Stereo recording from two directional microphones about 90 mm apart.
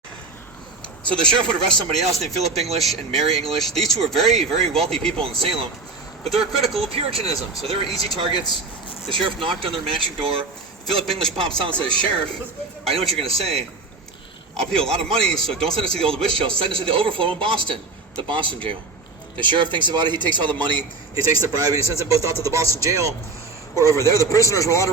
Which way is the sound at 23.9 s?
35° left (ahead or behind).